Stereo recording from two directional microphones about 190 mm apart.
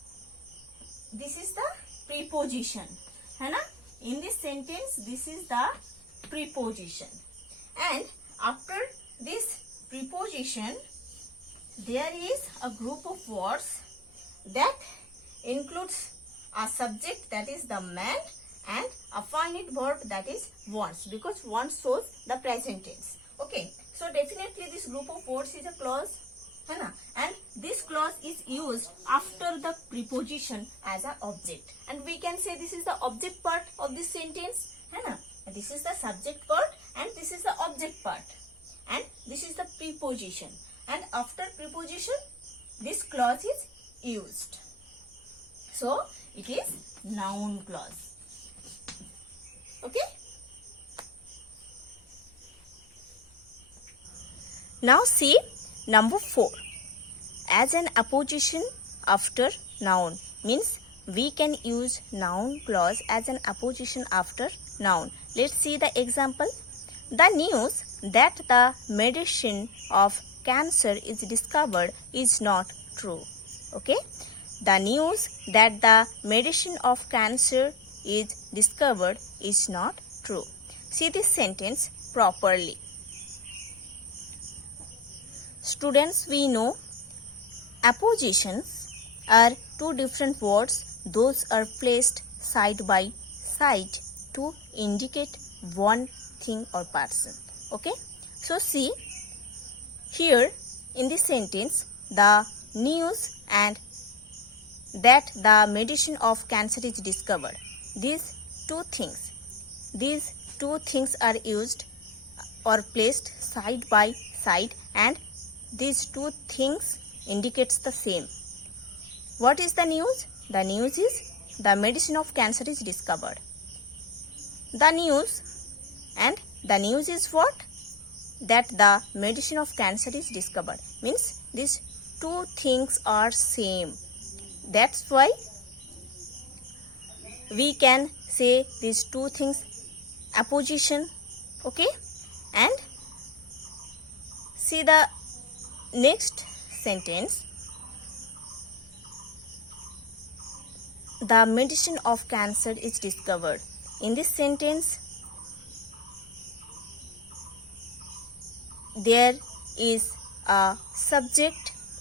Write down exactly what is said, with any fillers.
this is the preposition, है ना? In this sentence, this is the preposition. And after this preposition, there is a group of words that includes a subject, that is the man, and a finite verb, that is once, because once shows the present tense. Okay, so definitely this group of words is a clause, है ना? And this clause is used after the preposition as an object, and we can say this is the object part of this sentence, है ना? This is the subject part and this is the object part, and this is the preposition, and after preposition this clause is used. So it is noun clause. Okay. Now see number four. As an apposition after noun, means we can use noun clause as an apposition after noun. Let's see the example. The news that the medicine of cancer is discovered is not true. Okay. The news that the medicine of cancer is discovered is not true. See this sentence properly. Students, we know appositions are two different words. Those are placed side by side to indicate one thing or person. Okay. So see here in this sentence, the news and that the medicine of cancer is discovered. These two things, these two things are used or placed side by side, and these two things indicates the same. What is the news? The news is the medicine of cancer is discovered. The news, and the news is what? That the medicine of cancer is discovered. Means these two things are same. That's why we can say these two things apposition. Okay. And see the next sentence. The medicine of cancer is discovered. In this sentence, there is a subject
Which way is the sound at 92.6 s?
20° left (ahead or behind).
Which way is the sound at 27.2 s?
10° right (ahead or behind).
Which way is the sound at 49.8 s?
25° right (ahead or behind).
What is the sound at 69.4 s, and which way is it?
Speech, 15° left (ahead or behind).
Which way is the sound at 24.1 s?
10° right (ahead or behind).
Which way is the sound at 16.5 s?
5° right (ahead or behind).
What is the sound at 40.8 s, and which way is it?
Speech, 15° right (ahead or behind).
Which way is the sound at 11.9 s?
Centre (ahead or behind).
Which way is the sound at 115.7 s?
20° left (ahead or behind).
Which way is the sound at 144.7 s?
20° left (ahead or behind).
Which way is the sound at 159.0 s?
20° left (ahead or behind).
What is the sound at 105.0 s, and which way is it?
A woman's voice, 20° left (ahead or behind).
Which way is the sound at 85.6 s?
20° left (ahead or behind).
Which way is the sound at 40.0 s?
30° right (ahead or behind).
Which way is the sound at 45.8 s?
15° right (ahead or behind).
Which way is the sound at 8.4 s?
10° right (ahead or behind).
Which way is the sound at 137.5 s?
20° left (ahead or behind).